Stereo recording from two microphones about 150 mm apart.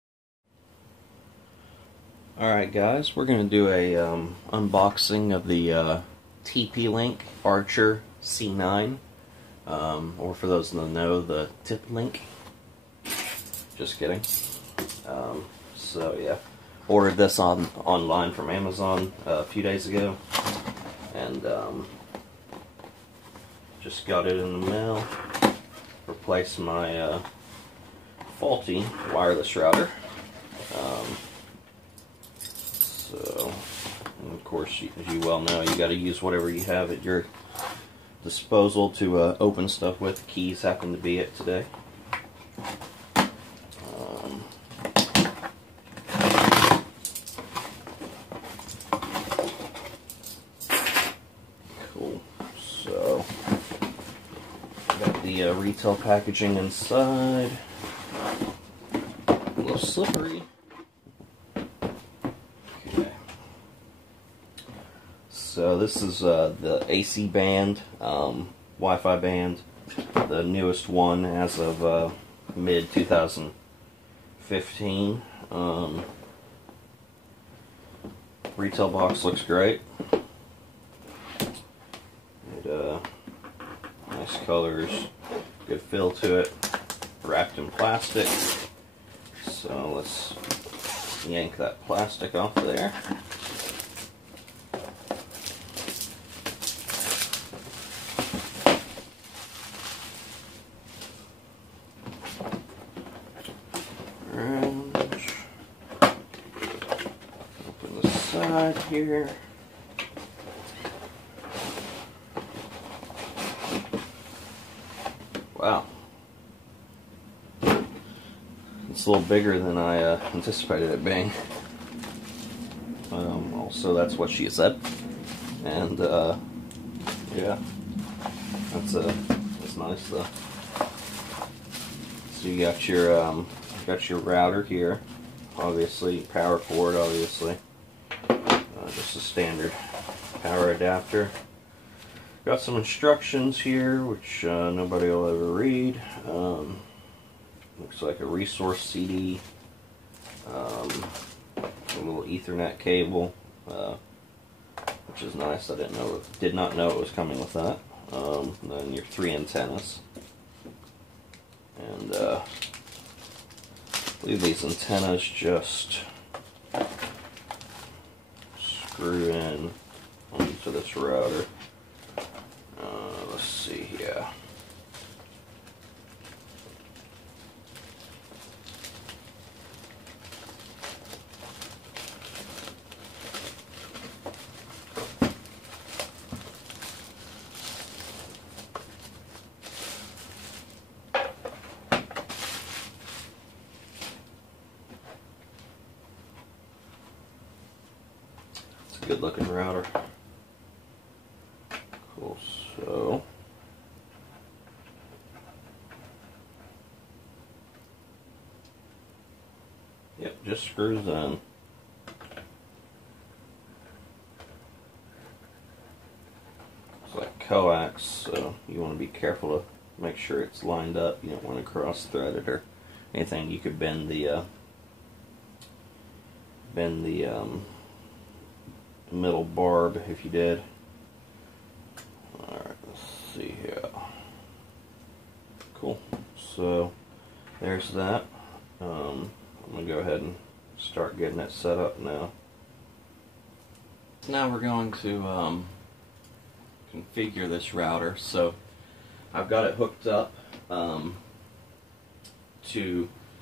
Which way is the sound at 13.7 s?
20° left (ahead or behind).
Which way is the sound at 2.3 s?
50° left (ahead or behind).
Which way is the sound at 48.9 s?
Centre (ahead or behind).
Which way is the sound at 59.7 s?
30° left (ahead or behind).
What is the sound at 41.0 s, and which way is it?
Speech, 10° left (ahead or behind).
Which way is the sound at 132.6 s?
5° left (ahead or behind).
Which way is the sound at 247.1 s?
35° left (ahead or behind).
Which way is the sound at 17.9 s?
5° left (ahead or behind).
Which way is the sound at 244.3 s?
35° left (ahead or behind).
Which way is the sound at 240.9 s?
15° left (ahead or behind).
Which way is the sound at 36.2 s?
15° left (ahead or behind).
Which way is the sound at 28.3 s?
10° left (ahead or behind).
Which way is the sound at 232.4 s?
20° left (ahead or behind).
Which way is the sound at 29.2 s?
25° left (ahead or behind).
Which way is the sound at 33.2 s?
Centre (ahead or behind).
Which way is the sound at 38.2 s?
25° left (ahead or behind).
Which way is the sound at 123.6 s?
15° left (ahead or behind).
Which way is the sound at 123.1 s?
20° left (ahead or behind).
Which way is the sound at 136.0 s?
15° left (ahead or behind).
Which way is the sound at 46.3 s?
Centre (ahead or behind).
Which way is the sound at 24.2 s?
Centre (ahead or behind).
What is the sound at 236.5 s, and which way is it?
Speech, 30° left (ahead or behind).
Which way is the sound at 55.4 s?
20° left (ahead or behind).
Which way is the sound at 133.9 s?
15° left (ahead or behind).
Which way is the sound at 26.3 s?
15° left (ahead or behind).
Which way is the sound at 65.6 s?
15° left (ahead or behind).